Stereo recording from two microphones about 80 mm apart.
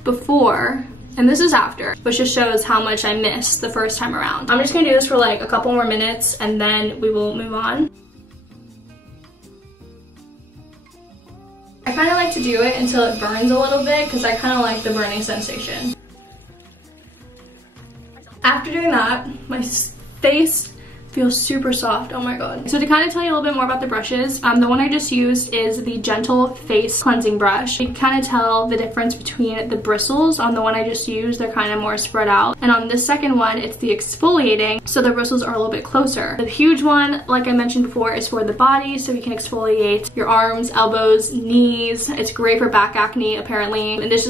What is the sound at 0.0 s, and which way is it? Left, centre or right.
A woman's voice, left.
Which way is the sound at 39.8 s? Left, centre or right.
Left.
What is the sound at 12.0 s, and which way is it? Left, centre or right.
A woman's voice, left.